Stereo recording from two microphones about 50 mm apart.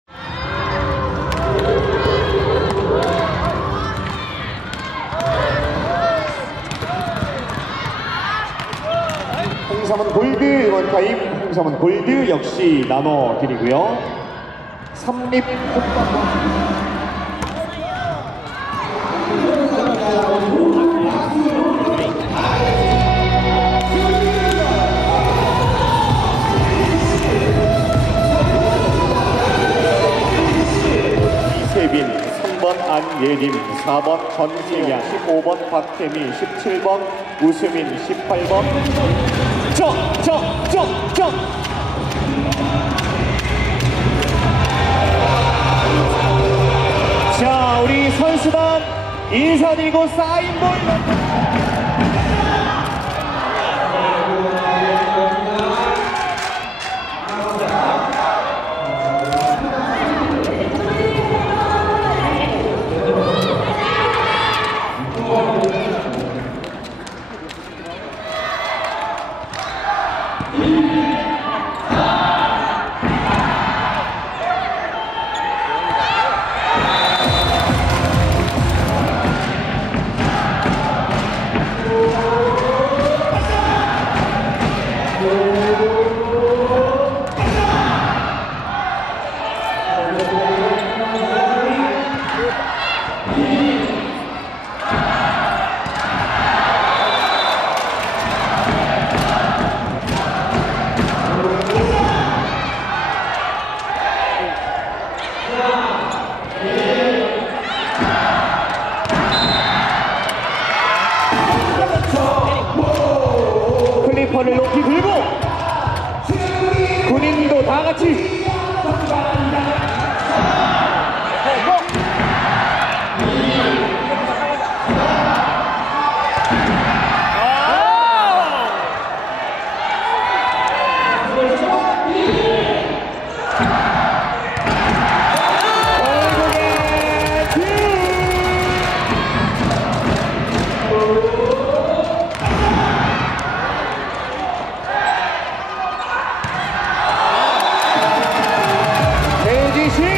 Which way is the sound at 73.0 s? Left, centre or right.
Centre.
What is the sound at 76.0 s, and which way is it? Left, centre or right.
Music, centre.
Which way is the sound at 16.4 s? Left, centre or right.
Centre.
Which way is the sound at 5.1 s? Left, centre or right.
Centre.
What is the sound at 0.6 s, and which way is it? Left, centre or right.
Run, centre.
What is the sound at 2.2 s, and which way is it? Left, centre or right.
Run, centre.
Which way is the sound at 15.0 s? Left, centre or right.
Centre.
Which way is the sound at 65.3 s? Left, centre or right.
Centre.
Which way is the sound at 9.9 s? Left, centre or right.
Centre.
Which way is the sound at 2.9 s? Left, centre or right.
Centre.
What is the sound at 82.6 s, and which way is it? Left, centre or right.
Civil defense siren, centre.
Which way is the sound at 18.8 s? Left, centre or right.
Centre.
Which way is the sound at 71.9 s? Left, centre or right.
Centre.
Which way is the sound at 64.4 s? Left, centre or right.
Centre.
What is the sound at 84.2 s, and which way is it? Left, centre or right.
Music, centre.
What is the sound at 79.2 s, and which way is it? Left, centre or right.
Thump, centre.